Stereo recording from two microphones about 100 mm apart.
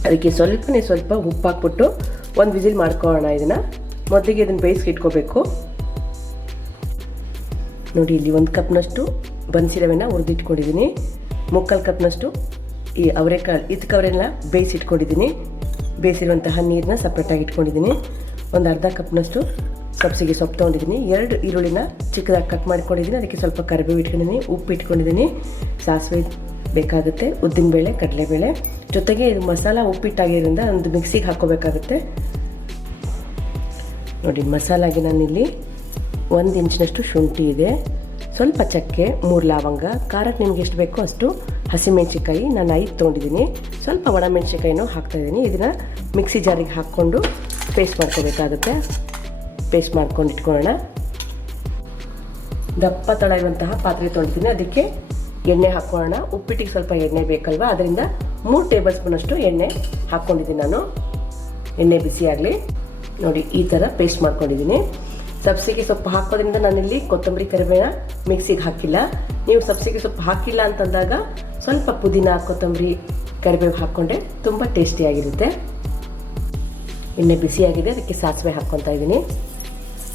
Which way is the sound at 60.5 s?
35° left (ahead or behind).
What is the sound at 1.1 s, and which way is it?
Speech, centre (ahead or behind).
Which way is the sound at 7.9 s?
20° left (ahead or behind).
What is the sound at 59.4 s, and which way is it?
Speech, 30° left (ahead or behind).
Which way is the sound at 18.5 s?
25° left (ahead or behind).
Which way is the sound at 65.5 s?
20° left (ahead or behind).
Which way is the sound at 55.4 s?
30° left (ahead or behind).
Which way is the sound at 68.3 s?
25° left (ahead or behind).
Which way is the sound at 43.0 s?
25° left (ahead or behind).